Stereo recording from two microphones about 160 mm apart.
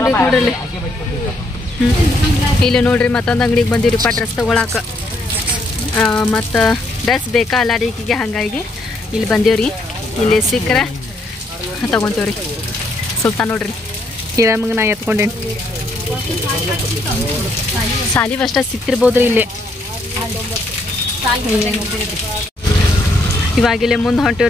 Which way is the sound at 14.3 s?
20° right (ahead or behind).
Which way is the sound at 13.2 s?
15° left (ahead or behind).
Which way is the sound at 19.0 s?
10° right (ahead or behind).